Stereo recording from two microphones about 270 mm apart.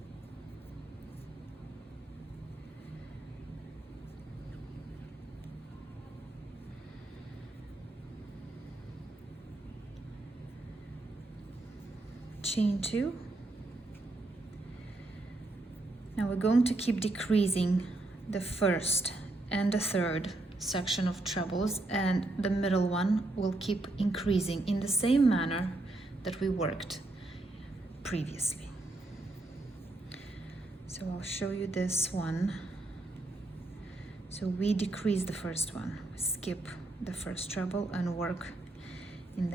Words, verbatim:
Chain two. Now we're going to keep decreasing the first and the third section of trebles, and the middle one will keep increasing in the same manner that we worked previously. So I'll show you this one. So we decrease the first one, skip the first treble and work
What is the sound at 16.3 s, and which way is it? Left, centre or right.
A woman's voice, left.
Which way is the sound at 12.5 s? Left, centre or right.
Left.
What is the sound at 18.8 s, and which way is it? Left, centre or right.
A woman's voice, left.